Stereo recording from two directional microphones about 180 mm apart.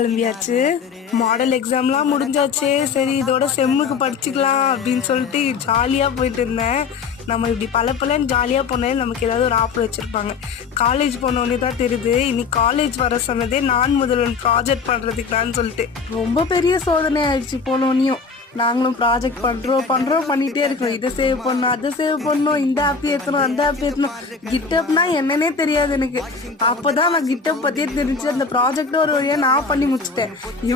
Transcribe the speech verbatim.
கிளம்பியாச்சு. மாடல் எக்ஸாம்லாம் முடிஞ்சாச்சு. சரி இதோட செம்முக்கு படிச்சுக்கலாம் அப்படின்னு சொல்லிட்டு ஜாலியாக போயிட்டு இருந்தேன். நம்ம இப்படி பல பலன்னு ஜாலியாக போனாலே நமக்கு ஏதாவது ஒரு ஆஃபர் வச்சுருப்பாங்க. காலேஜ் போனோடனே தான் தெரியுது இன்னைக்கு காலேஜ் வர சொன்னதே நான் முதல்வன் ப்ராஜெக்ட் பண்ணுறதுக்குலான்னு சொல்லிட்டு ரொம்ப பெரிய சோதனை ஆயிடுச்சு. போனோன்னையும் நாங்களும் ப்ராஜெக்ட் பண்ணுறோம் பண்ணுறோம் பண்ணிகிட்டே இருக்கோம். இதை சேவ் பண்ணோம் அதை சேவ் பண்ணோம், இந்த ஆப் ஏற்றணும் அந்த ஆப் ஏற்றணும். கிட்டப்னா என்னன்னே தெரியாது எனக்கு. அப்போ தான் நான் கிட்டப் பற்றியே தெரிஞ்சு அந்த ப்ராஜெக்டை ஒரு வழியாக நான் பண்ணி முடிச்சிட்டேன்.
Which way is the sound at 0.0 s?
45° left (ahead or behind).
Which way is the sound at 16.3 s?
25° left (ahead or behind).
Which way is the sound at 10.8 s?
35° left (ahead or behind).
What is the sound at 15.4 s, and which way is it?
Speech, 35° left (ahead or behind).